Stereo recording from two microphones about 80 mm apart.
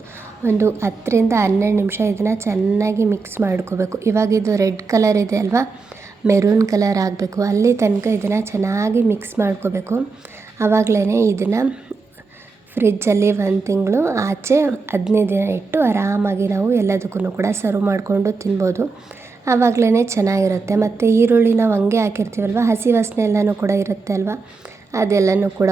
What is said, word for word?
ಒಂದು ಹತ್ತರಿಂದ ಹನ್ನೆರಡು ನಿಮಿಷ ಇದನ್ನು ಚೆನ್ನಾಗಿ ಮಿಕ್ಸ್ ಮಾಡ್ಕೋಬೇಕು. ಇವಾಗ ಇದು ರೆಡ್ ಕಲರ್ ಇದೆ ಅಲ್ವಾ, ಮೆರೂನ್ ಕಲರ್ ಆಗಬೇಕು, ಅಲ್ಲಿ ತನಕ ಇದನ್ನು ಚೆನ್ನಾಗಿ ಮಿಕ್ಸ್ ಮಾಡ್ಕೋಬೇಕು. ಆವಾಗಲೇ ಇದನ್ನು ಫ್ರಿಜ್ಜಲ್ಲಿ ಒಂದು ತಿಂಗಳು ಆಚೆ ಹದಿನೈದು ದಿನ ಇಟ್ಟು ಆರಾಮಾಗಿ ನಾವು ಎಲ್ಲದಕ್ಕೂ ಕೂಡ ಸರ್ವ್ ಮಾಡಿಕೊಂಡು ತಿನ್ಬೋದು. ಆವಾಗಲೇ ಚೆನ್ನಾಗಿರುತ್ತೆ. ಮತ್ತು ಈರುಳ್ಳಿ ನಾವು ಹಂಗೆ ಹಾಕಿರ್ತೀವಲ್ವ, ಹಸಿ ವಾಸನೆ ಎಲ್ಲನೂ ಕೂಡ ಇರುತ್ತೆ ಅಲ್ವಾ, ಅದೆಲ್ಲನೂ ಕೂಡ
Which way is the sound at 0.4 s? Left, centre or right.
Right.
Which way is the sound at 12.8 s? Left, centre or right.
Right.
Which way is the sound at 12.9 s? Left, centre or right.
Right.